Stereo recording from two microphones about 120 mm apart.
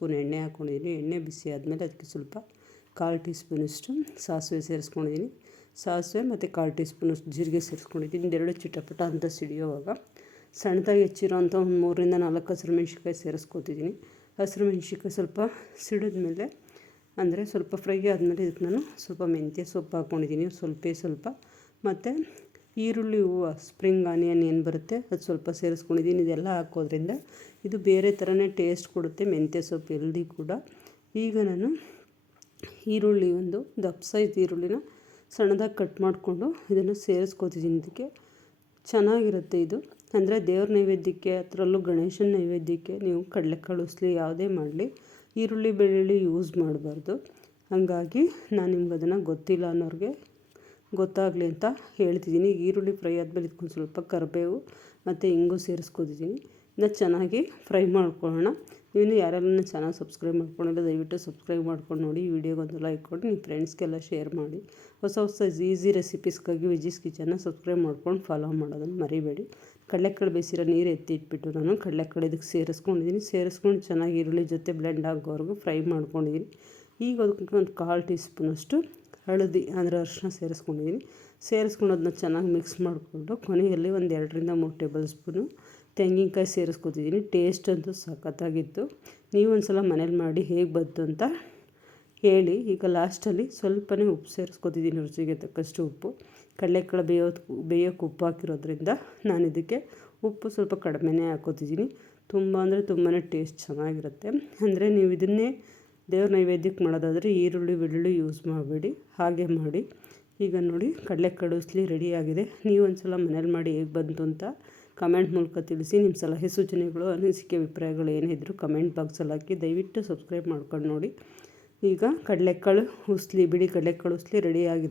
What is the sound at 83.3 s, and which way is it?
Speech, 15° left (ahead or behind).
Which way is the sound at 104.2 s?
15° left (ahead or behind).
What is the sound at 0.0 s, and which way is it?
A woman's voice, 30° left (ahead or behind).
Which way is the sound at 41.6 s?
20° left (ahead or behind).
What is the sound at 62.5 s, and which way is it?
A woman's voice, 20° left (ahead or behind).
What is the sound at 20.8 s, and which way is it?
Speech, 25° left (ahead or behind).